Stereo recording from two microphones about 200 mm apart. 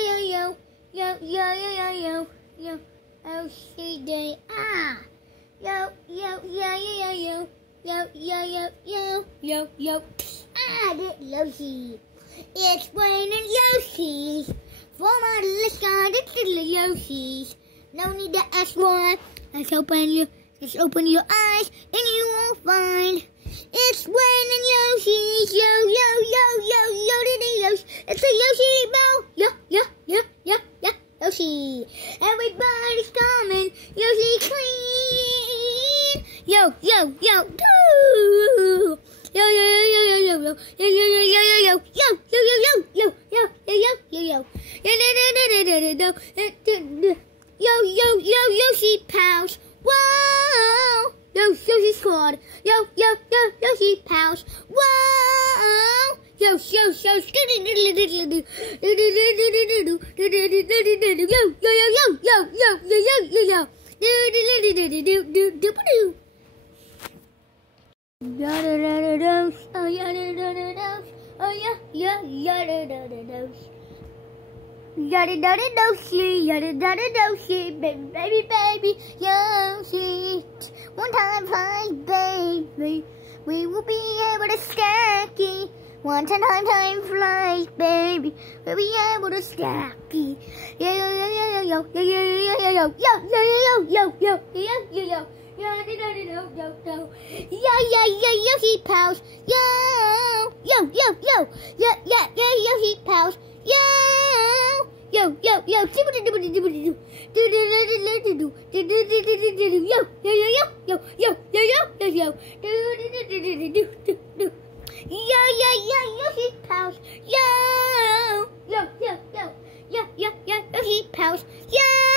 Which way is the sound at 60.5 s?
55° right (ahead or behind).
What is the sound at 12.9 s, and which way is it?
Speech, 25° right (ahead or behind).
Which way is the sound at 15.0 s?
20° right (ahead or behind).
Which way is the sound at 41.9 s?
25° right (ahead or behind).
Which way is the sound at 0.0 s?
20° right (ahead or behind).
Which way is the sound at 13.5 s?
35° right (ahead or behind).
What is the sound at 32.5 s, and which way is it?
Child singing, 10° right (ahead or behind).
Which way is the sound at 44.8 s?
35° right (ahead or behind).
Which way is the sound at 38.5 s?
25° right (ahead or behind).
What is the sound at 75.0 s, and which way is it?
Speech, 10° right (ahead or behind).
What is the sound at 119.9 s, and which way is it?
Child singing, 30° right (ahead or behind).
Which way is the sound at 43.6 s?
25° right (ahead or behind).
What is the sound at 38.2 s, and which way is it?
Yodeling, 25° right (ahead or behind).